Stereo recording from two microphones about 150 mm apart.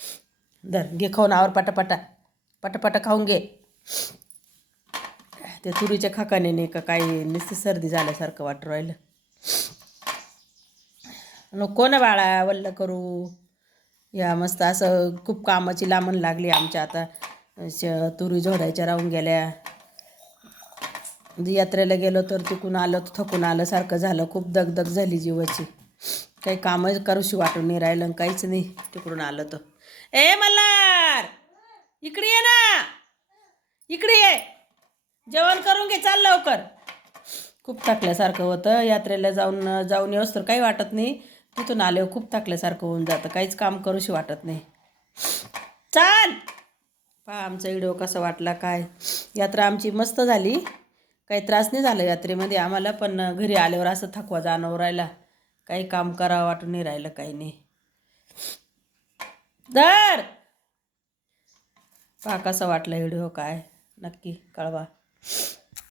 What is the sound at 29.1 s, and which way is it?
Speech, centre (ahead or behind).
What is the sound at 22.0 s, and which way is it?
A woman's voice, 15° left (ahead or behind).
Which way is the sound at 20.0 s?
15° left (ahead or behind).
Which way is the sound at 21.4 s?
15° left (ahead or behind).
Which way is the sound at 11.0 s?
15° left (ahead or behind).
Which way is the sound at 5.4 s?
15° left (ahead or behind).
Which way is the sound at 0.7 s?
15° left (ahead or behind).